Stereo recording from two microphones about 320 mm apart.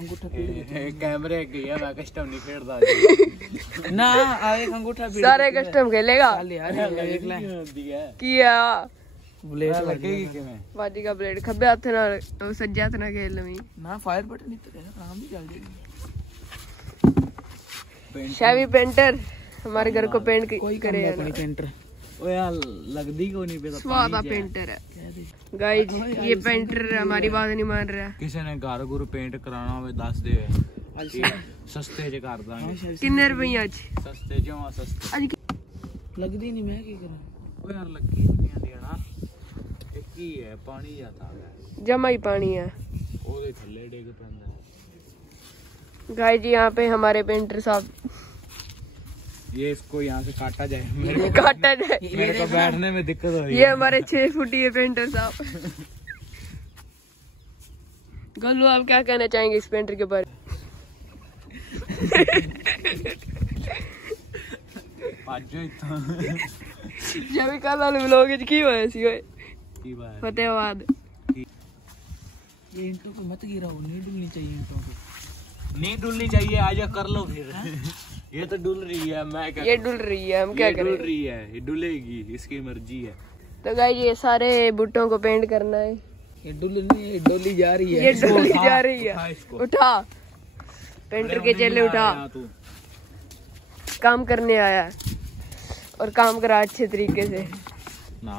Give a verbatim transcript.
कैमरे गया मैं कस्टम नहीं खेलदा ना आए अंगूठा पीड़ सारे कस्टम खेलेगा किया ब्लेड लगेगी किवें बाजी का ब्लेड खब्बे हाथ नाल सज्जे हाथ नाल खेल लवी ना फायर बटन इत्ते आराम भी चल जाएगी शेवी पेंटर हमारे घर को पेंट कोई करे अपनी पेंटर ओए यार लगदी को नहीं पे स्वादा पेंटर है गाइस ये पेंटर हमारी बात नहीं मान रहा किसी ने घर गुरु पेंट कराना होवे दस दे सस्ते च कर दांगे कितने रुपए आज सस्ते जो सस्ते आज लगदी नहीं मैं की करा ओए यार लगी नहीं आंदी ना एक ही है पानी जाता है जमा ही पानी है ओदे थल्ले डेग पैंदा गाइस जी यहां पे हमारे पेंटर साहब ये इसको यहाँ से काटा जाए मेरे को काटा जाए मेरे को बैठने में दिक्कत हो रही है ये हमारे छह फुटी पेंटर साहब गोलू आप क्या कहना चाहेंगे इस पेंटर के बारे में जब कल वाले व्लॉग की होए सी होए की बात फतेहाबाद ये इंटो को मत गिराओ नहीं डुलनी चाहिए इंटो को नहीं डुलनी चाहिए आजा कर लो फिर ये तो डुल रही है मैं क्या ये डुल रही है हम क्या करें डुल रही है ये डुलेगी इसकी मर्जी है तो गाइस ये सारे बुट्टों को पेंट करना है ये डुल नहीं है डोली जा रही है ये डोली जा रही है उठा पेंटर के चेले उठा काम करने आया और काम करा अच्छे तरीके से ना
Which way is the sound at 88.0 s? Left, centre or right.
Centre.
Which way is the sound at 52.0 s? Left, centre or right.
Left.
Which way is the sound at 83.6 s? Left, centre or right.
Centre.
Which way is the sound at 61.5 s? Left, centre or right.
Left.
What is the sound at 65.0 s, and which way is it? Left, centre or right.
Speech, centre.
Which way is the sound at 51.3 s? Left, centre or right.
Centre.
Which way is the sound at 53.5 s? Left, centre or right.
Centre.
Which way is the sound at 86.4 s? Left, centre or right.
Left.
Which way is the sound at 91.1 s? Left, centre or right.
Centre.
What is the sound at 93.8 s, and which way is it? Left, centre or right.
A woman's voice, centre.